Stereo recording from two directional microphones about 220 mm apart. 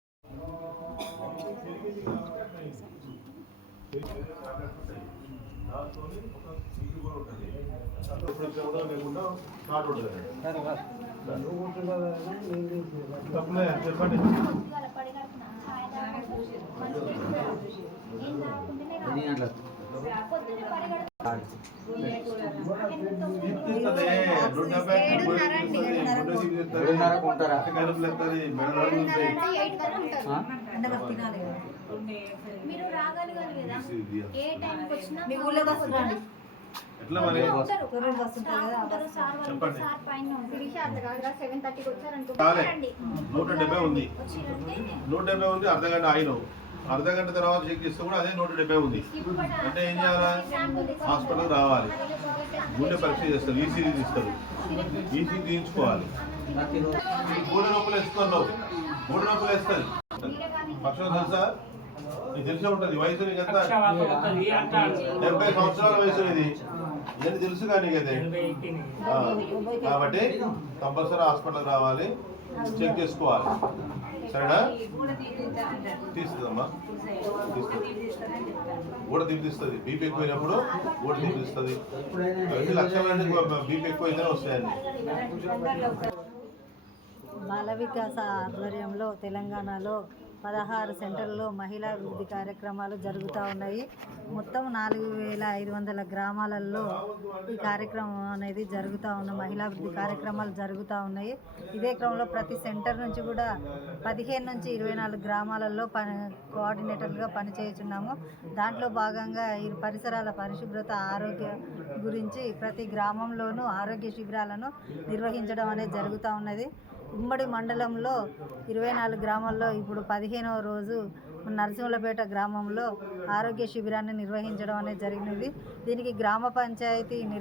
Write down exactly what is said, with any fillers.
దాంతో ఒక సీటు కూడా ఉంటుంది. కూడా లేకుండా స్టార్ట్ ఉంటుంది. చెప్పండి. మీరు రాగలగాలి కదా, ఏ టైంకి వచ్చినా మీ ఊళ్ళో బస్సు రండి. ఎట్లా మరి సార్ పైన సెవెన్ థర్టీకి వచ్చారనుకో, నూట డెబ్బై ఉంది నూట డెబ్బై ఉంది అర్ధ గంట ఆయన అర్ధ గంట తర్వాత చెక్ చేస్తే కూడా అదే నూట డెబ్బై ఉంది. అంటే ఏం చేయాలి? హాస్పిటల్కి రావాలి, గుండె పరీక్ష చేస్తారు, ఈసీజీ తీస్తారు, ఈసీ తీయించుకోవాలి. గూడె నొప్పులు వేస్తున్నావు, గూడె నొప్పులు వేస్తుంది. పక్షం తెలుసా? నీకు తెలిసే ఉంటుంది. వయసు నీకు ఎంత? డెబ్బై సంవత్సరాల వయసు ఇది. నేను తెలుసు కానీ నీకైతే. కాబట్టి కంపల్సరీ హాస్పిటల్కి రావాలి, చెక్ చేసుకోవాలి. సరేనా? తీస్తుందమ్మా, కూడా తీపిస్తుంది. బీపీ ఎక్కువైనప్పుడు కూడా తీపిస్తుంది. ఐదు లక్షల బీపీ ఎక్కువ అయితేనే వస్తాయండి. బాల వికాస ఆధ్వర్యంలో తెలంగాణలో పదహారు సెంటర్లలో మహిళా అభివృద్ధి కార్యక్రమాలు జరుగుతూ ఉన్నాయి. మొత్తం నాలుగు వేల ఐదు వందల గ్రామాలలో ఈ కార్యక్రమం అనేది జరుగుతూ ఉన్న మహిళా అభివృద్ధి కార్యక్రమాలు జరుగుతూ ఉన్నాయి. ఇదే క్రమంలో ప్రతి సెంటర్ నుంచి కూడా పదిహేను నుంచి ఇరవై నాలుగు గ్రామాలలో పని కోఆర్డినేటర్లుగా పనిచేస్తున్నాము. దాంట్లో భాగంగా ఈ పరిసరాల పరిశుభ్రత, ఆరోగ్య గురించి ప్రతి గ్రామంలోనూ ఆరోగ్య శిబిరాలను నిర్వహించడం అనేది జరుగుతూ ఉన్నది. ఉమ్మడి మండలంలో ఇరవై నాలుగు గ్రామాల్లో ఇప్పుడు పదిహేనవ రోజు నరసింహులపేట గ్రామంలో ఆరోగ్య శిబిరాన్ని నిర్వహించడం అనేది జరిగినది. దీనికి గ్రామ పంచాయతీ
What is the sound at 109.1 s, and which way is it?
Speech, 20° left (ahead or behind).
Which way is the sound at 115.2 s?
20° left (ahead or behind).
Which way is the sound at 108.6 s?
5° left (ahead or behind).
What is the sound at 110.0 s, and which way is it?
A man's voice, 5° left (ahead or behind).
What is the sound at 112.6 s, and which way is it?
A man's voice, 5° left (ahead or behind).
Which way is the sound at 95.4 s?
20° left (ahead or behind).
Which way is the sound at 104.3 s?
5° left (ahead or behind).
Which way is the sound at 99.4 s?
20° left (ahead or behind).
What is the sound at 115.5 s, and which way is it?
A man's voice, centre (ahead or behind).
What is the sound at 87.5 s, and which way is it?
A woman's voice, 5° left (ahead or behind).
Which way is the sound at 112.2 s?
20° left (ahead or behind).